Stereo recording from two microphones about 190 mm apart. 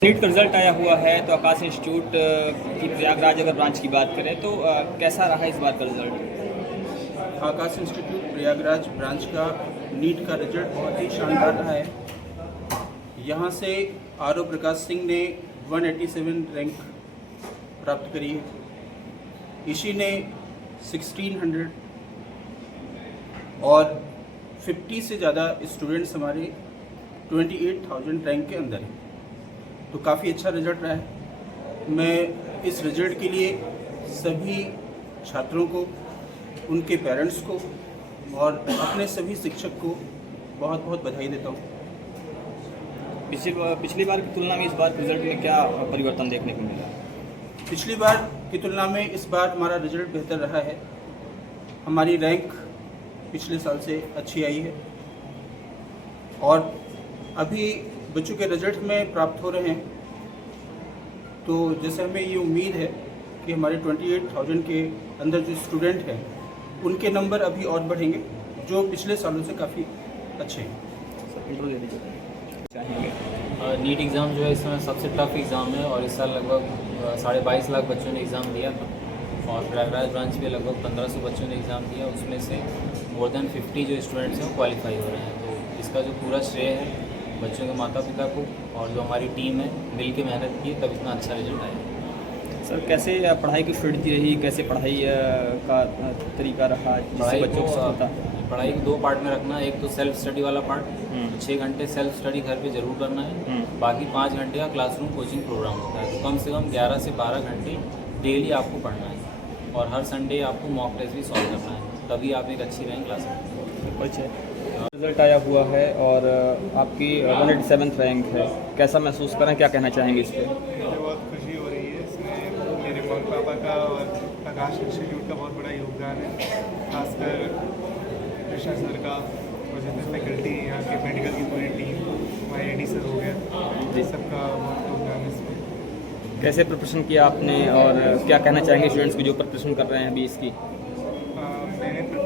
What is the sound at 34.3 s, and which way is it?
Speech, 5° right (ahead or behind).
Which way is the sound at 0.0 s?
45° right (ahead or behind).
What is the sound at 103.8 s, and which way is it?
Speech, 5° left (ahead or behind).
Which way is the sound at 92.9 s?
45° right (ahead or behind).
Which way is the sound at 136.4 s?
70° left (ahead or behind).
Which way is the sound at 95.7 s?
45° right (ahead or behind).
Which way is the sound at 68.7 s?
10° right (ahead or behind).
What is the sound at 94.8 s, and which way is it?
Speech, 45° right (ahead or behind).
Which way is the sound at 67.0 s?
5° right (ahead or behind).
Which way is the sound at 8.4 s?
5° right (ahead or behind).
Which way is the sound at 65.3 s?
5° right (ahead or behind).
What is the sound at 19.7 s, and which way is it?
A man's voice, 5° right (ahead or behind).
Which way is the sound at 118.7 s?
60° left (ahead or behind).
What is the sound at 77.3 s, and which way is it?
Speech, 10° right (ahead or behind).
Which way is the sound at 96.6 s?
45° right (ahead or behind).